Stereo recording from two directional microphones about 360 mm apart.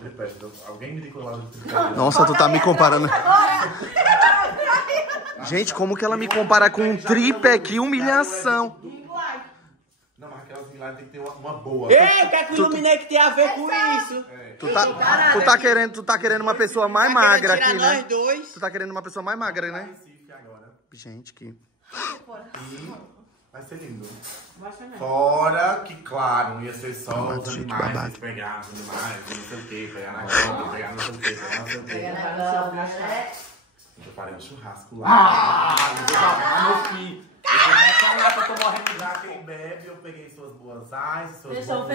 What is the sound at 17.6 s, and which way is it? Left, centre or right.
A man's voice, right.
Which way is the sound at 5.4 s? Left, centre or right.
Centre.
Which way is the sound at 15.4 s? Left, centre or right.
Centre.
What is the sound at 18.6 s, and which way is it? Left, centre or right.
A man's voice, centre.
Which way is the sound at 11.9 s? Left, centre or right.
Centre.